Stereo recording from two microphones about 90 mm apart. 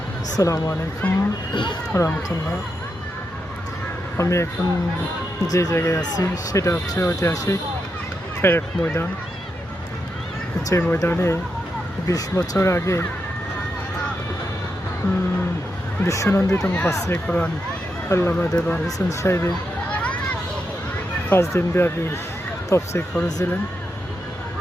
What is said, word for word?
আসসালামু আলাইকুম রহমতুল্লাহ। আমি এখন যে জায়গায় আছি সেটা হচ্ছে ঐতিহাসিক প্যারেড ময়দান। যে ময়দানে বিশ বছর আগে বিশ্বনন্দিত মুফাসসিরে কোরআন আল্লামা দেওয়ান হোসেন সাহেব পাঁচ দিন ব্যাপী তাফসীর করেছিলেন।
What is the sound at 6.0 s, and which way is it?
Speech, 45° left (ahead or behind).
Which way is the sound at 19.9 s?
15° left (ahead or behind).